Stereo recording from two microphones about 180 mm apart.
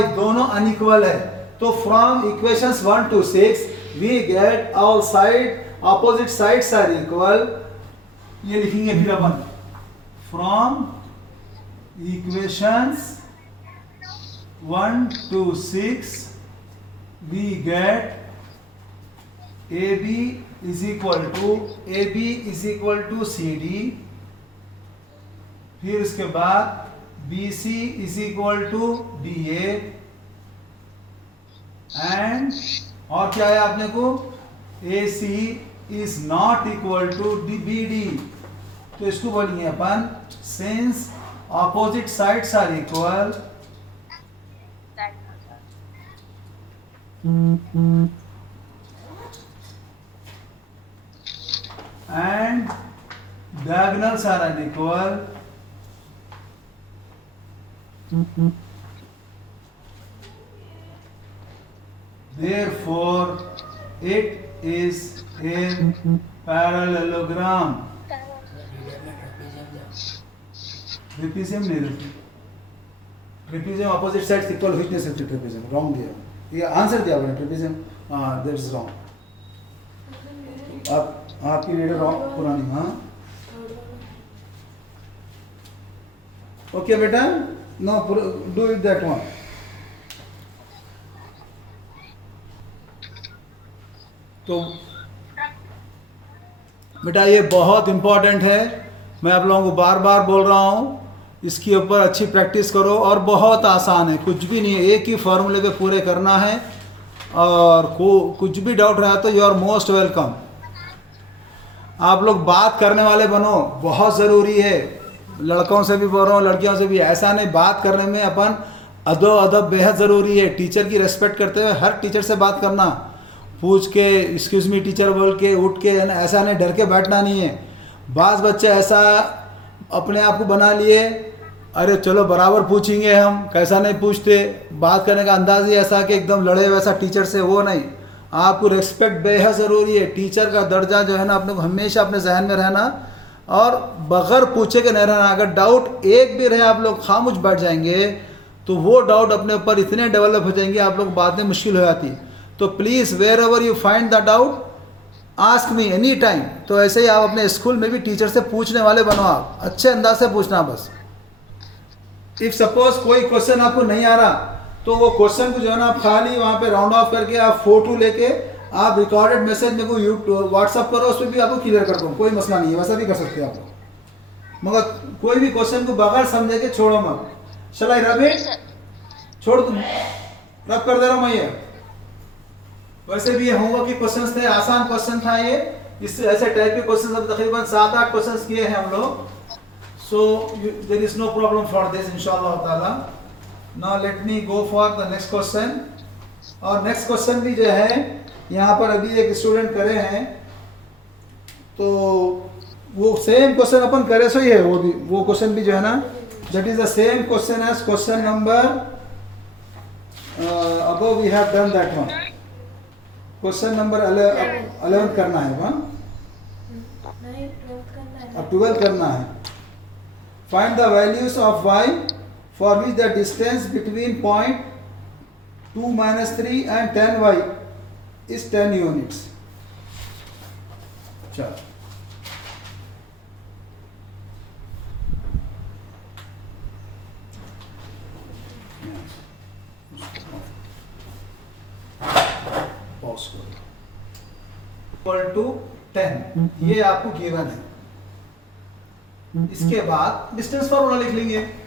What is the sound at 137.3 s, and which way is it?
Speech, 20° left (ahead or behind).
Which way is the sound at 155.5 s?
20° left (ahead or behind).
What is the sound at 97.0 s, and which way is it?
A man's voice, 30° left (ahead or behind).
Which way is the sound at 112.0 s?
25° left (ahead or behind).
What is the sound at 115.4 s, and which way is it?
A man's voice, 35° left (ahead or behind).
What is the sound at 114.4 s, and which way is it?
A man's voice, 50° left (ahead or behind).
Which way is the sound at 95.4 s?
70° left (ahead or behind).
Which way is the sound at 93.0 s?
75° left (ahead or behind).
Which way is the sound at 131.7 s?
25° left (ahead or behind).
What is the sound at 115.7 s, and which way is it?
A man's voice, 20° left (ahead or behind).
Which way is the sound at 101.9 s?
25° left (ahead or behind).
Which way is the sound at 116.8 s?
35° left (ahead or behind).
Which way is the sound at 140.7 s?
20° left (ahead or behind).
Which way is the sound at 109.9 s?
35° left (ahead or behind).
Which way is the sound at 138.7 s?
35° left (ahead or behind).